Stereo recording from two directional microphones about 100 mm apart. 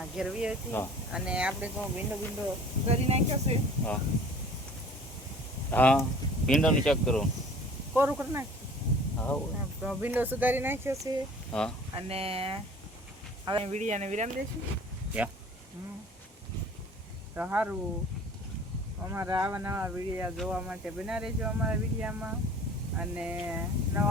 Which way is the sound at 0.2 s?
10° right (ahead or behind).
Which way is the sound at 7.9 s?
20° right (ahead or behind).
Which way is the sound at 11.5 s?
10° left (ahead or behind).